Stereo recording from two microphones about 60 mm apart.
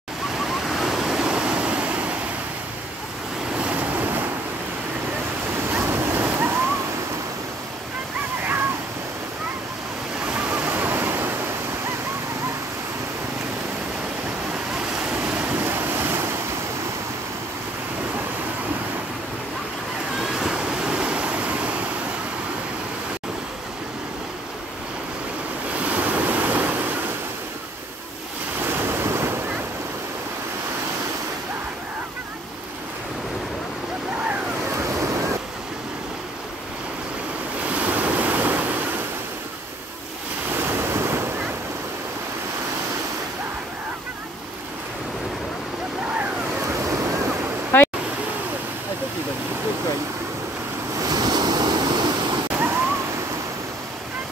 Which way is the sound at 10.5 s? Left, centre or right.
Right.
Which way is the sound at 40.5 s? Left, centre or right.
Right.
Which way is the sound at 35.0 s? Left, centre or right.
Right.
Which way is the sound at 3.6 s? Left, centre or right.
Right.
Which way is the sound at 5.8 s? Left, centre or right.
Right.